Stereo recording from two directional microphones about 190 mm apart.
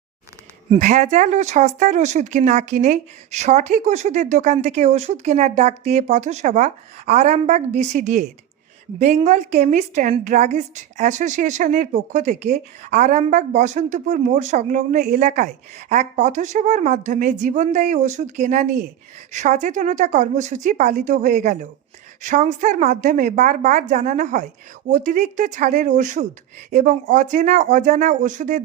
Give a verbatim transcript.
ভেজাল ও সস্তার ওষুধ না কিনে সঠিক ওষুধের দোকান থেকে ওষুধ কেনার ডাক দিয়ে পথসভা Arambagh বিসিডিএর। Bengal chemist and druggist অ্যাসোসিয়েশনের পক্ষ থেকে আরামবাগ বসন্তপুর মোড় সংলগ্ন এলাকায় এক পথসভার মাধ্যমে জীবনদায়ী ওষুধ কেনা নিয়ে সচেতনতা কর্মসূচি পালিত হয়ে গেল। সংস্থার মাধ্যমে বারবার জানানো হয় অতিরিক্ত ছাড়ের ওষুধ এবং অচেনা অজানা ওষুধের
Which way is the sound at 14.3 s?
40° right (ahead or behind).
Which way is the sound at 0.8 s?
40° right (ahead or behind).